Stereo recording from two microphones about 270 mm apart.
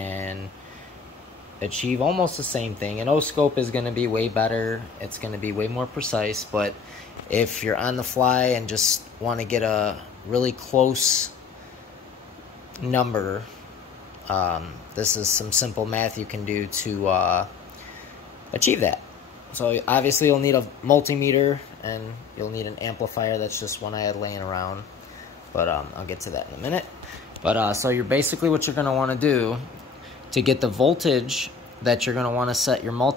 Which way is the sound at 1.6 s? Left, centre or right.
Right.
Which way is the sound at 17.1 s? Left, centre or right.
Centre.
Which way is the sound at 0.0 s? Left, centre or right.
Centre.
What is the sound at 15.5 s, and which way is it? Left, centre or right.
Speech, centre.